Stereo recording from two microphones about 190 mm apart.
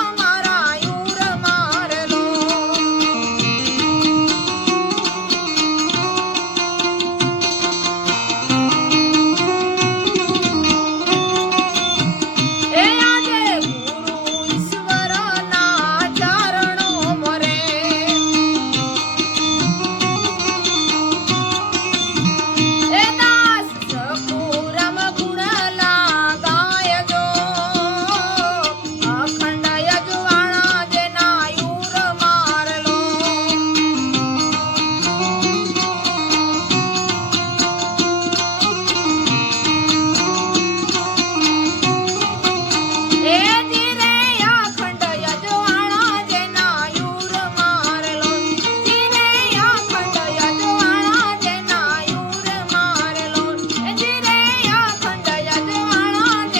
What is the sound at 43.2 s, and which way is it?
Music, 5° left (ahead or behind).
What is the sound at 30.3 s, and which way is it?
Music, 5° left (ahead or behind).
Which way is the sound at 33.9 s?
35° right (ahead or behind).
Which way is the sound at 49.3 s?
10° left (ahead or behind).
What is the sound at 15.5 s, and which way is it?
Music, 5° left (ahead or behind).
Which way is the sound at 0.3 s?
10° left (ahead or behind).